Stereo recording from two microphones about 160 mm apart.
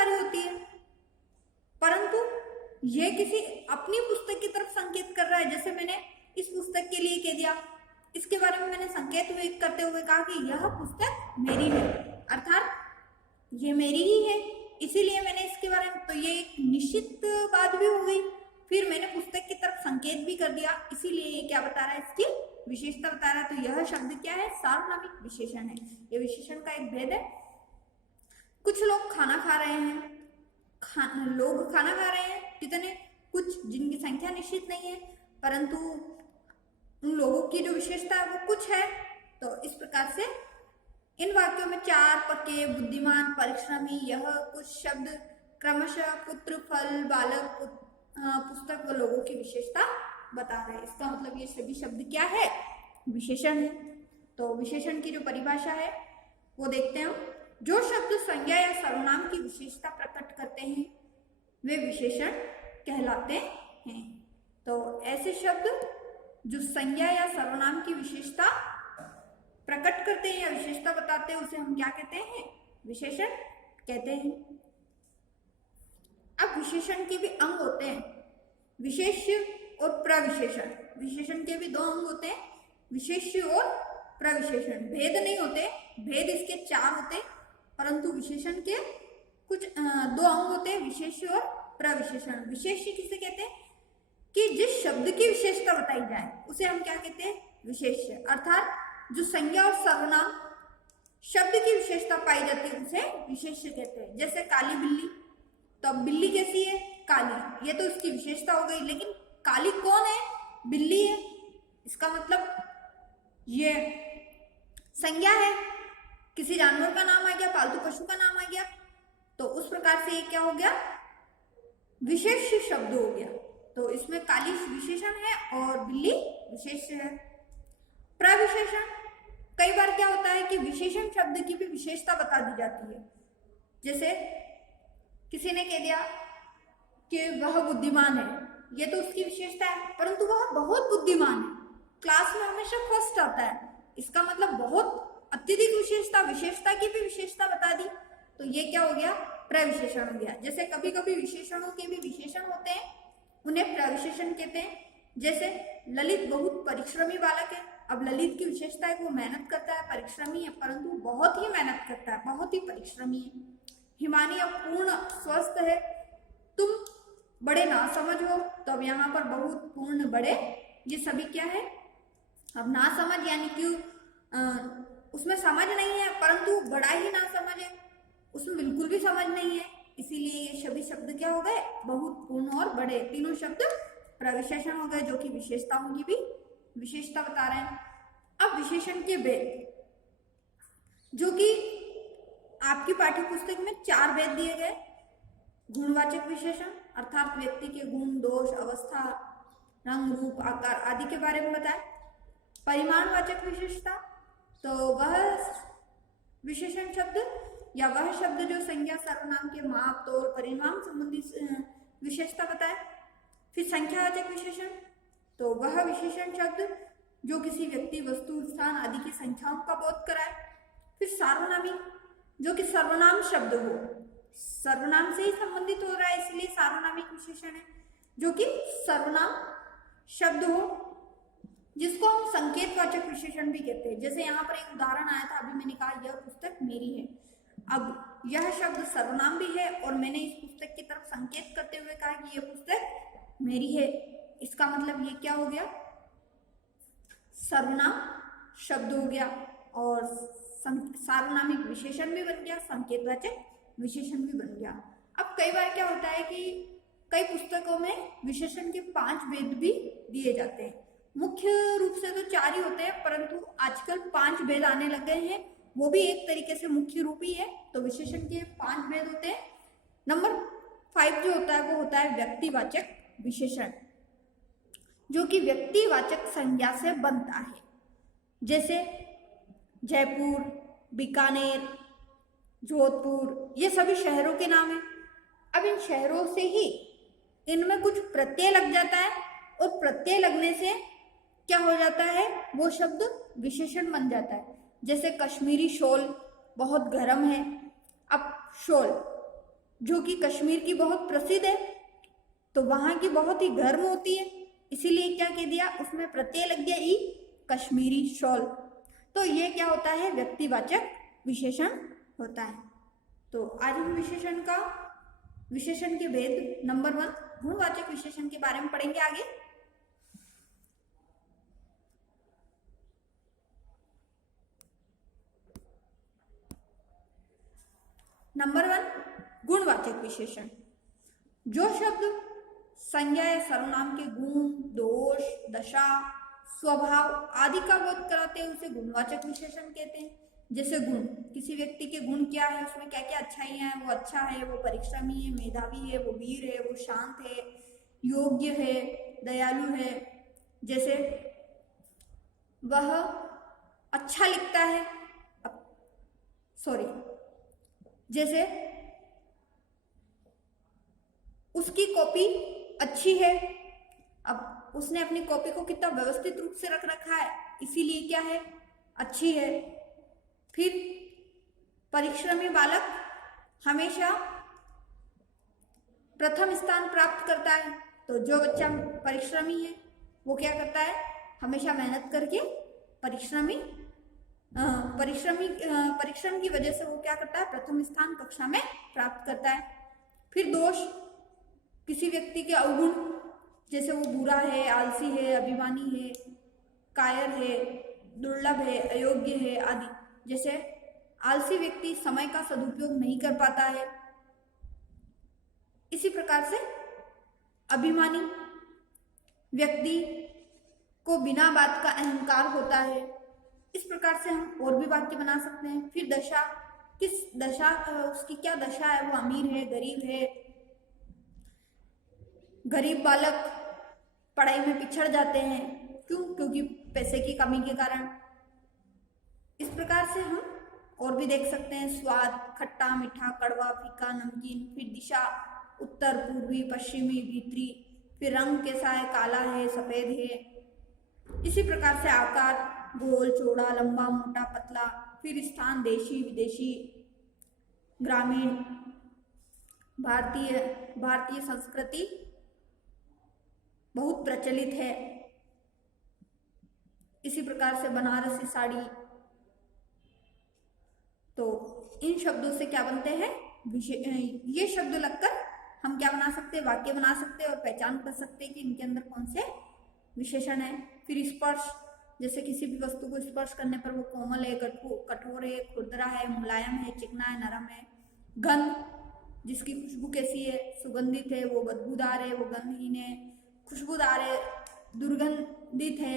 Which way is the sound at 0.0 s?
55° left (ahead or behind).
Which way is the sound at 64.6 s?
55° left (ahead or behind).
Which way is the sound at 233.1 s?
55° left (ahead or behind).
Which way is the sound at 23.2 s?
55° left (ahead or behind).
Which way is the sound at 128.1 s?
55° left (ahead or behind).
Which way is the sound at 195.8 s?
55° left (ahead or behind).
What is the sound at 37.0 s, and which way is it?
A woman's voice, 55° left (ahead or behind).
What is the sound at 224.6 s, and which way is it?
A woman's voice, 55° left (ahead or behind).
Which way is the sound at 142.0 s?
55° left (ahead or behind).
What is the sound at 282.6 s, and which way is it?
A woman's voice, 50° left (ahead or behind).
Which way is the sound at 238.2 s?
55° left (ahead or behind).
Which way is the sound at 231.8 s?
55° left (ahead or behind).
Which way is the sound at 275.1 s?
45° left (ahead or behind).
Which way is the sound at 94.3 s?
55° left (ahead or behind).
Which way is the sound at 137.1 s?
55° left (ahead or behind).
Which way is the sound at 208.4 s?
55° left (ahead or behind).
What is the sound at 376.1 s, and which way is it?
A woman's voice, 55° left (ahead or behind).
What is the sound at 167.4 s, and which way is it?
A woman's voice, 55° left (ahead or behind).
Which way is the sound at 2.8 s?
55° left (ahead or behind).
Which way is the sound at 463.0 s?
55° left (ahead or behind).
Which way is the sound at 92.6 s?
55° left (ahead or behind).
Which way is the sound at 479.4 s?
55° left (ahead or behind).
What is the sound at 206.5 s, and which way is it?
A woman's voice, 55° left (ahead or behind).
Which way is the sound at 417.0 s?
50° left (ahead or behind).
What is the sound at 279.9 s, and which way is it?
A woman's voice, 45° left (ahead or behind).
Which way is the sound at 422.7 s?
50° left (ahead or behind).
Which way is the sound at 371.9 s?
50° left (ahead or behind).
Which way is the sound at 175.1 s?
55° left (ahead or behind).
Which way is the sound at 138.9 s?
50° left (ahead or behind).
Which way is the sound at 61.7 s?
55° left (ahead or behind).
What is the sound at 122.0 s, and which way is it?
A woman's voice, 55° left (ahead or behind).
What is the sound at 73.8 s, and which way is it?
A woman's voice, 55° left (ahead or behind).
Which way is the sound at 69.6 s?
55° left (ahead or behind).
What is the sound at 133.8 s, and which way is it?
A woman's voice, 55° left (ahead or behind).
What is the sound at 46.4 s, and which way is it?
A woman's voice, 55° left (ahead or behind).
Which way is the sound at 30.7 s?
55° left (ahead or behind).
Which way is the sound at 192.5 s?
55° left (ahead or behind).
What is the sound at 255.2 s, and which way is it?
A woman's voice, 50° left (ahead or behind).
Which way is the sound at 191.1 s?
55° left (ahead or behind).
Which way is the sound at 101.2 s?
55° left (ahead or behind).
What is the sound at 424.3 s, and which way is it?
A woman's voice, 50° left (ahead or behind).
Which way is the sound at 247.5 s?
50° left (ahead or behind).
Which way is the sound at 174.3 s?
55° left (ahead or behind).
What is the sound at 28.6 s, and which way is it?
A woman's voice, 55° left (ahead or behind).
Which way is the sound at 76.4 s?
55° left (ahead or behind).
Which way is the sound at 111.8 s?
55° left (ahead or behind).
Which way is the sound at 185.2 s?
55° left (ahead or behind).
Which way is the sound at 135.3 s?
50° left (ahead or behind).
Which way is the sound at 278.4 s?
45° left (ahead or behind).